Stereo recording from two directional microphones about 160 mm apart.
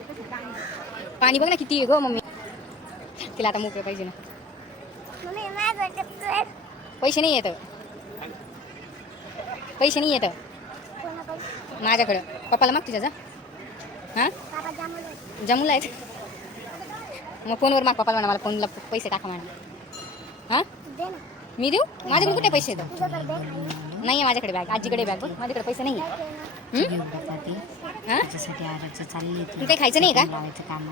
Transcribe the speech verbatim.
पाणी बघ ना किती आहे ग मम्मी. तिला आता मोकळे पाहिजे ना. पैसे नाही येत. पैसे नाही येत माझ्याकडं. पप्पाला माग तुझ्या जा. हां जमूला आहेत मग फोनवर माग. पप्पाला म्हणा मला फोनला पैसे टाका म्हणा. हां मी देऊ. माझ्याकडे कुठे पैसे येतं. नाही आहे माझ्याकडे बॅग. आजीकडे बॅग बघ. माझ्याकडे पैसे नाही आहे. हां तू काही खायचं नाही का.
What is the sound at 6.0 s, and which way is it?
Speech, 5° right (ahead or behind).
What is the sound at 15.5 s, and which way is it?
A woman's voice, 50° left (ahead or behind).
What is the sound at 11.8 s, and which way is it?
A woman's voice, 45° left (ahead or behind).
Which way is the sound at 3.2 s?
35° left (ahead or behind).